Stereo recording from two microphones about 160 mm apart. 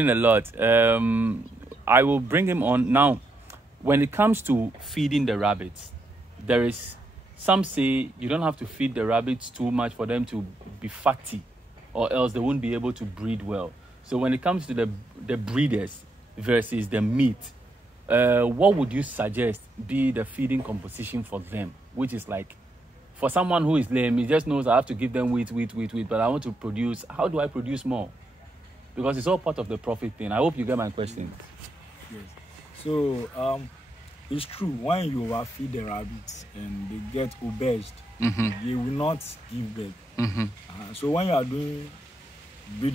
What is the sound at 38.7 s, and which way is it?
Speech, 35° left (ahead or behind).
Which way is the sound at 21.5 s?
10° right (ahead or behind).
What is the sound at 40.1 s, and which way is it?
Speech, 20° left (ahead or behind).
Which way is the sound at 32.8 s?
35° left (ahead or behind).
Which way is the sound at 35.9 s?
45° left (ahead or behind).